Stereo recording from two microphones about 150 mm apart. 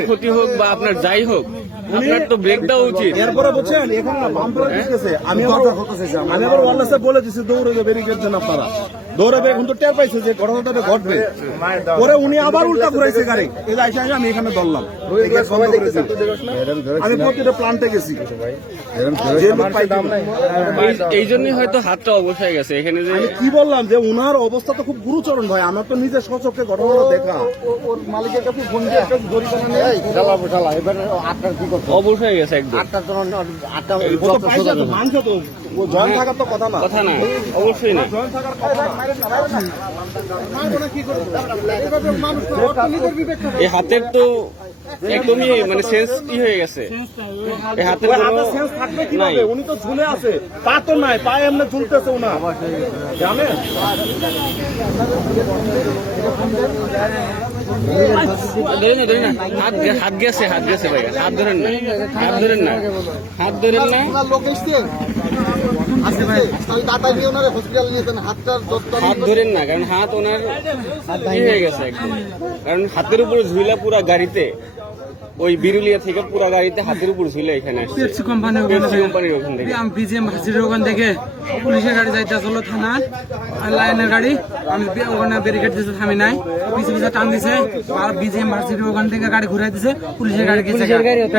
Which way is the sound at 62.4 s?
85° right.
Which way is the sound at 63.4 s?
55° right (ahead or behind).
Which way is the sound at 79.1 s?
55° right (ahead or behind).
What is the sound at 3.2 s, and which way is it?
A man's voice, 25° right (ahead or behind).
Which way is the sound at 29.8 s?
15° right (ahead or behind).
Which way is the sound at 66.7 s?
30° right (ahead or behind).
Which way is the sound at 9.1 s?
35° right (ahead or behind).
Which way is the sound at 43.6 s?
50° right (ahead or behind).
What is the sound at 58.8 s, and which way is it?
Speech, 65° right (ahead or behind).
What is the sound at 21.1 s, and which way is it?
A man's voice, 65° right (ahead or behind).